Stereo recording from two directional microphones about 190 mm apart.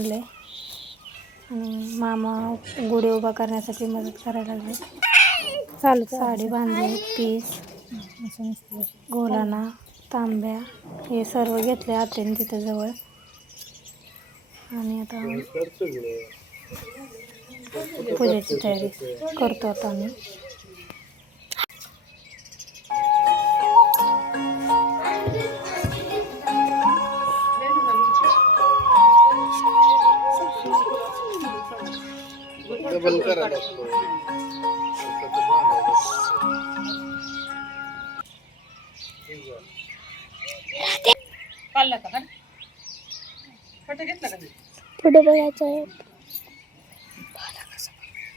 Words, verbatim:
आणि मामा गुढी उभा करण्यासाठी मदत करायला लागले. चालू साडी बांधली, पीस, गोलाना, तांब्या हे सर्व घेतले आत्याने तिथं जवळ. आणि आता पूजेची तयारी करतो आता आम्ही. फोटो बघायचा आहे.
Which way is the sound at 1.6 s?
15° right (ahead or behind).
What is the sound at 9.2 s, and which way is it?
Speech, 10° right (ahead or behind).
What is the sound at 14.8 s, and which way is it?
Speech, 15° right (ahead or behind).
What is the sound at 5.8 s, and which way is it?
A woman's voice, 5° right (ahead or behind).